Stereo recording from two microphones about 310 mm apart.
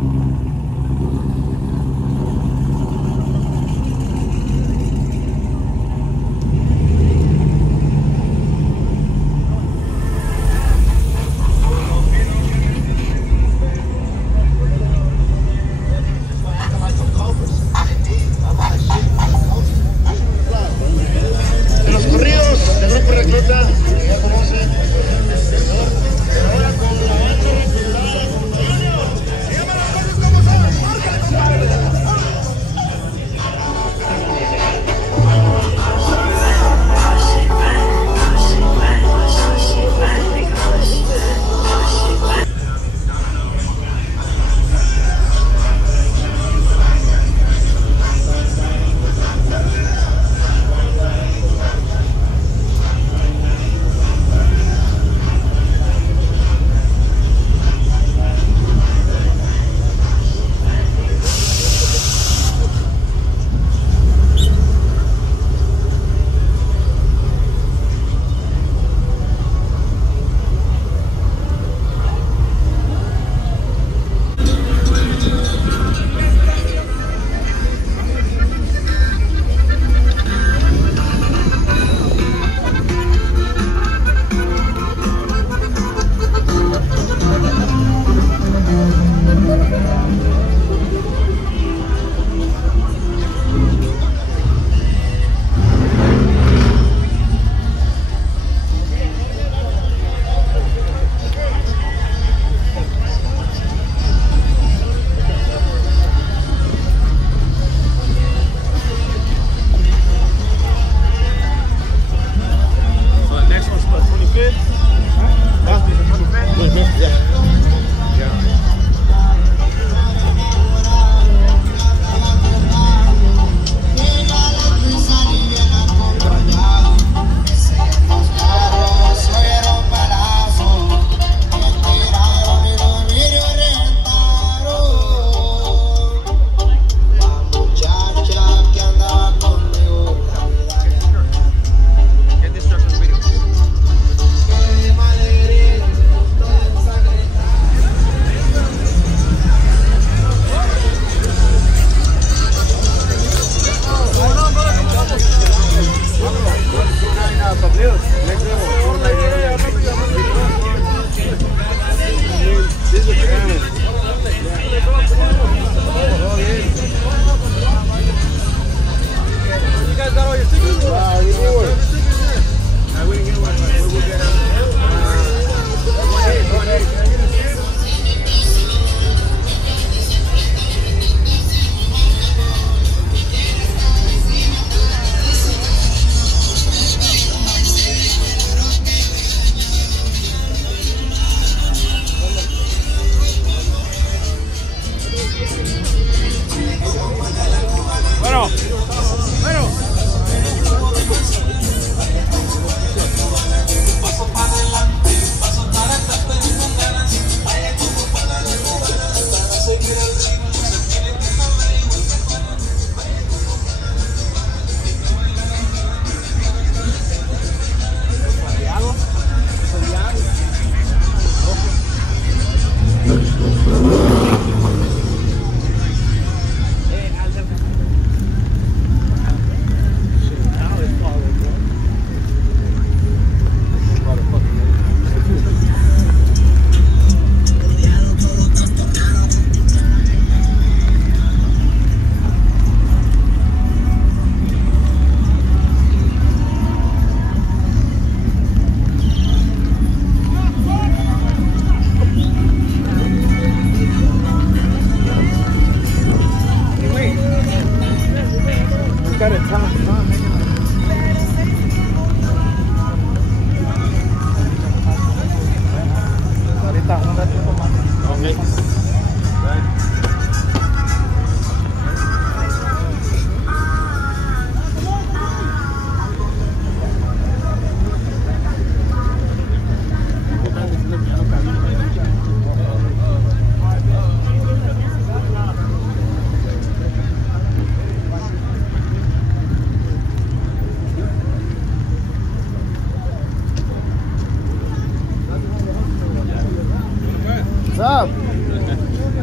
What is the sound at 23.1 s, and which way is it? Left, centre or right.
Music, left.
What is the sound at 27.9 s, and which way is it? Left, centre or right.
Music, left.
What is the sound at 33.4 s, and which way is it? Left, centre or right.
Music, left.